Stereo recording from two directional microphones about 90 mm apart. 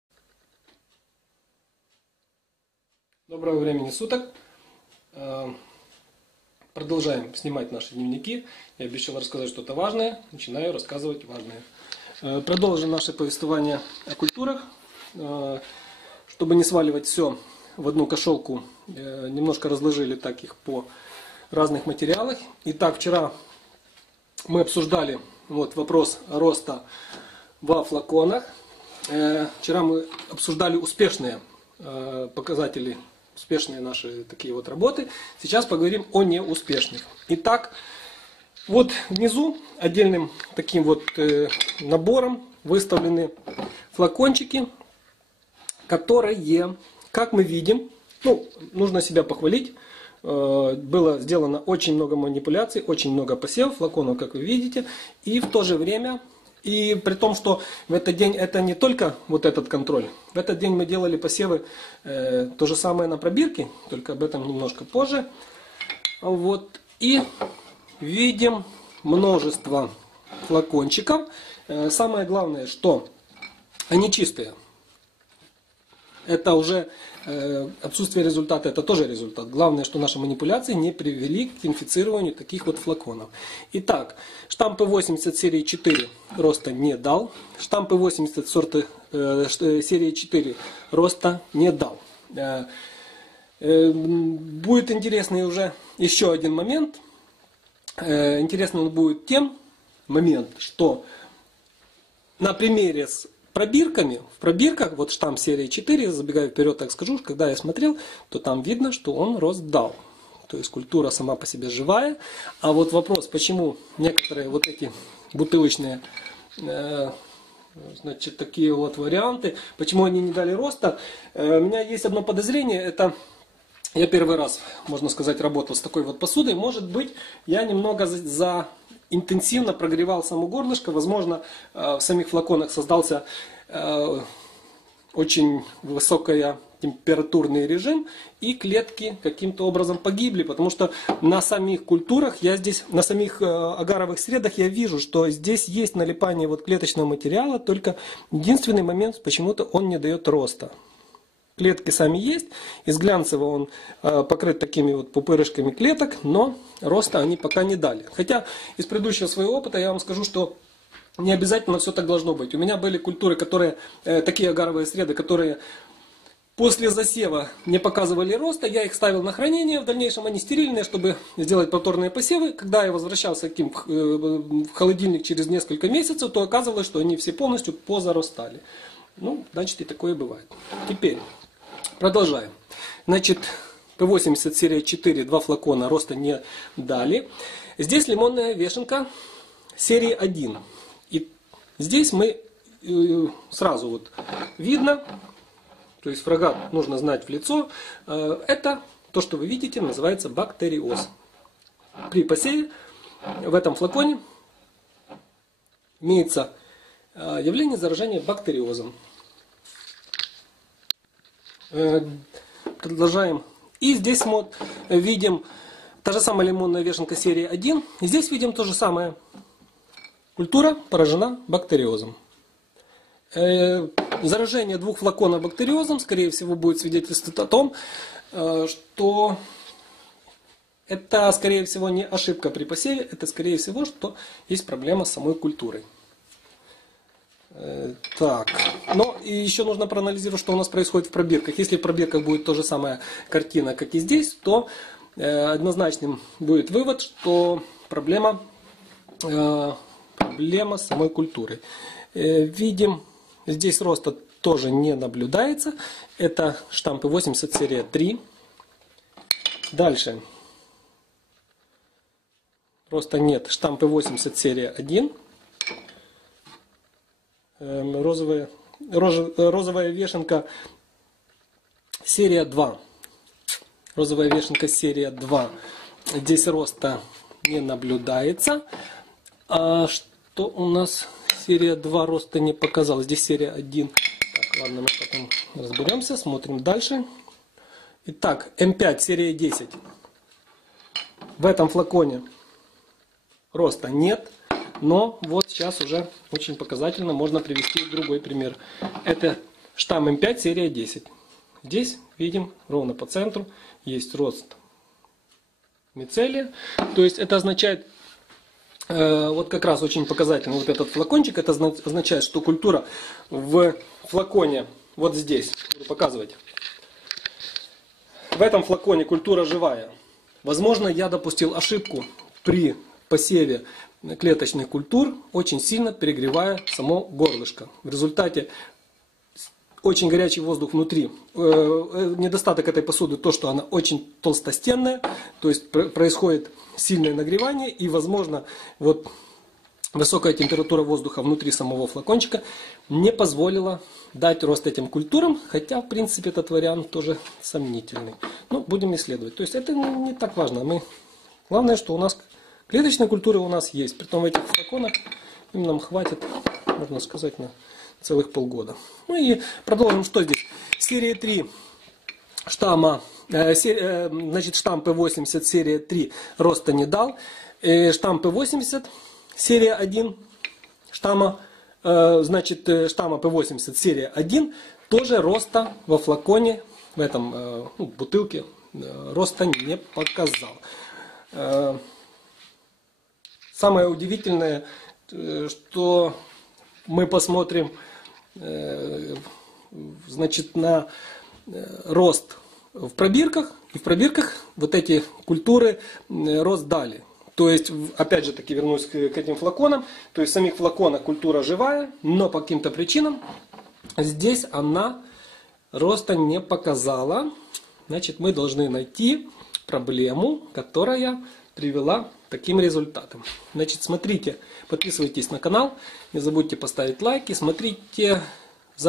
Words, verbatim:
Доброго времени суток. Продолжаем снимать наши дневники. Я обещал рассказать что-то важное. Начинаю рассказывать важное. Продолжим наше повествование о культурах. Чтобы не сваливать все в одну кошелку, немножко разложили так их по разных материалах. Итак, вчера мы обсуждали вот вопрос роста во флаконах. Вчера мы обсуждали успешные показатели, успешные наши такие вот работы. Сейчас поговорим о неуспешных. Итак, вот внизу отдельным таким вот набором выставлены флакончики, которые, как мы видим, ну, нужно себя похвалить. Было сделано очень много манипуляций, очень много посевов флаконов, как вы видите. И в то же время, и при том, что в этот день это не только вот этот контроль. В этот день мы делали посевы, э, то же самое на пробирке, только об этом немножко позже. Вот. И видим множество флакончиков. Э, самое главное, что они чистые. Это уже э, отсутствие результата, это тоже результат. Главное, что наши манипуляции не привели к инфицированию таких вот флаконов. Итак, штамп П восемьдесят серии четыре роста не дал. Штамп П восемьдесят сорта, э, серии четыре роста не дал. Э, э, будет интересный уже еще один момент. Э, интересный он будет тем, момент, что на примере с пробирками, в пробирках, вот штамп серии четыре, забегая вперед, так скажу, когда я смотрел, то там видно, что он рост дал. То есть культура сама по себе живая. А вот вопрос, почему некоторые вот эти бутылочные, э, значит, такие вот варианты, почему они не дали роста, э, у меня есть одно подозрение, это я первый раз, можно сказать, работал с такой вот посудой. Может быть, я немного за... за интенсивно прогревал само горлышко, возможно, в самих флаконах создался э, очень высокий температурный режим, и клетки каким-то образом погибли, потому что на самих культурах, я здесь, на самих э, агаровых средах я вижу, что здесь есть налипание вот клеточного материала, только единственный момент, почему-то он не дает роста. Клетки сами есть, из глянцевого он э, покрыт такими вот пупырышками клеток, но роста они пока не дали. Хотя из предыдущего своего опыта я вам скажу, что не обязательно все так должно быть. У меня были культуры, которые, э, такие агаровые среды, которые после засева не показывали роста, я их ставил на хранение, в дальнейшем они стерильные, чтобы сделать повторные посевы. Когда я возвращался к ним в холодильник через несколько месяцев, то оказывалось, что они все полностью позарастали. Ну, значит, и такое бывает. Теперь продолжаем. Значит, П восемьдесят серия четыре, два флакона роста не дали. Здесь лимонная вешенка серии один. И здесь мы э, сразу вот видно, то есть фрагат нужно знать в лицо. Э, это то, что вы видите, называется бактериоз. При посеве в этом флаконе имеется явление заражения бактериозом. Продолжаем. И здесь мы видим та же самая лимонная вешенка серии один. И здесь видим то же самое. Культура поражена бактериозом. Заражение двух флаконов бактериозом, скорее всего, будет свидетельствовать о том, что это, скорее всего, не ошибка при посеве, это, скорее всего, что есть проблема с самой культурой. Так, но и еще нужно проанализировать, что у нас происходит в пробирках. Если в пробирках будет та же самая картина, как и здесь, то однозначным будет вывод, что проблема, проблема с самой культурой. Видим, здесь роста тоже не наблюдается. Это штампы восемьдесят серия три. Дальше. Роста нет. Штампы восемьдесят серия один. Розовая, розовая вешенка серия два. Розовая вешенка серия два. Здесь роста не наблюдается. А что у нас серия два роста не показала? Здесь серия один. Так, ладно, мы потом разберемся. Смотрим дальше. Итак, эм пять серия десять. В этом флаконе роста нет. Но вот сейчас уже очень показательно можно привести другой пример. Это штамм эм пять серия десять. Здесь видим ровно по центру есть рост мицелия. То есть это означает, э, вот как раз очень показательно вот этот флакончик. Это означает, что культура в флаконе, вот здесь, буду показывать. В этом флаконе культура живая. Возможно, я допустил ошибку при посеве клеточных культур, очень сильно перегревая само горлышко. В результате очень горячий воздух внутри. Недостаток этой посуды то, что она очень толстостенная, то есть происходит сильное нагревание, и возможно вот высокая температура воздуха внутри самого флакончика не позволила дать рост этим культурам, хотя в принципе этот вариант тоже сомнительный. Но будем исследовать. То есть это не так важно. Мы... Главное, что у нас клеточные культуры у нас есть. Притом в этих флаконах им нам хватит, можно сказать, на целых полгода. Ну и продолжим, что здесь. Серия три штамма, э, сер, э, значит, штампы восемьдесят серия три роста не дал. Э, штампы восемьдесят серия один штамма, э, значит, штамма пэ восемьдесят серия один тоже роста во флаконе, в этом э, ну, бутылке э, роста не показал. Э, Самое удивительное, что мы посмотрим значит, на рост в пробирках. И в пробирках вот эти культуры рост дали. То есть, опять же таки вернусь к этим флаконам. То есть в самих флаконах культура живая, но по каким-то причинам здесь она роста не показала. Значит, мы должны найти проблему, которая привела таким результатом. Значит, смотрите, подписывайтесь на канал, не забудьте поставить лайки, смотрите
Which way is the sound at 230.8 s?
50° left (ahead or behind).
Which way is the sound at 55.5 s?
45° left (ahead or behind).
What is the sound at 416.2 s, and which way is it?
Speech, 40° left (ahead or behind).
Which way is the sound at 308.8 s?
10° left (ahead or behind).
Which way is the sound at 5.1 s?
25° left (ahead or behind).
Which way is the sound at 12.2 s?
55° left (ahead or behind).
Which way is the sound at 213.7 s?
60° left (ahead or behind).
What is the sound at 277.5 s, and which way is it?
Speech, 60° left (ahead or behind).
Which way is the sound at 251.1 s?
55° left (ahead or behind).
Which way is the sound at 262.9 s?
65° left (ahead or behind).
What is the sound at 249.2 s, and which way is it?
Speech, 60° left (ahead or behind).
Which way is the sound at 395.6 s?
40° left (ahead or behind).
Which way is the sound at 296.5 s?
10° left (ahead or behind).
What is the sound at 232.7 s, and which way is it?
Speech, 55° left (ahead or behind).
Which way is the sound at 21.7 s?
35° left (ahead or behind).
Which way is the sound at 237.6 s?
55° left (ahead or behind).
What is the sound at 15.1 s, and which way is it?
Speech, 30° left (ahead or behind).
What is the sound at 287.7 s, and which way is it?
Speech, 55° left (ahead or behind).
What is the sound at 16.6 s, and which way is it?
Speech, 40° left (ahead or behind).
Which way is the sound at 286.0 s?
90° left.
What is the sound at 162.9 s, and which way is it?
Speech, 55° left (ahead or behind).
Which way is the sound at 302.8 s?
20° left (ahead or behind).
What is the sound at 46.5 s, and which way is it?
Speech, 30° left (ahead or behind).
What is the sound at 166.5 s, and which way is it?
Speech, 50° left (ahead or behind).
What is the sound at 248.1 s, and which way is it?
Speech, 45° left (ahead or behind).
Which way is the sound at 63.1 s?
35° left (ahead or behind).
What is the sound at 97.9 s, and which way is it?
Speech, 35° left (ahead or behind).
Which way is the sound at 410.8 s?
35° left (ahead or behind).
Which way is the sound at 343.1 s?
70° left (ahead or behind).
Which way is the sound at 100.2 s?
85° left.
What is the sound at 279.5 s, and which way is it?
Speech, 65° left (ahead or behind).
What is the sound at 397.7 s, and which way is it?
Speech, 30° left (ahead or behind).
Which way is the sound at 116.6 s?
55° left (ahead or behind).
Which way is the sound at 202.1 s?
35° left (ahead or behind).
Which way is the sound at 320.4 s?
35° left (ahead or behind).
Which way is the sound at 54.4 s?
35° left (ahead or behind).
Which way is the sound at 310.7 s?
5° right (ahead or behind).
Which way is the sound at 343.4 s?
55° left (ahead or behind).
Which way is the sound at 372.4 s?
60° left (ahead or behind).